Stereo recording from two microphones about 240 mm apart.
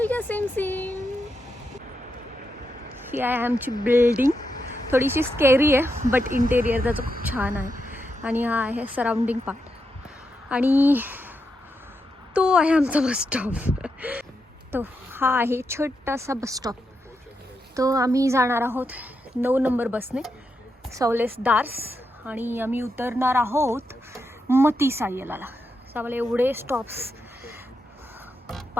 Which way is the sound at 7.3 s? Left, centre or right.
Centre.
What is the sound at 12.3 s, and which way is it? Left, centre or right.
Speech, centre.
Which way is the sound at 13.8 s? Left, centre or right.
Centre.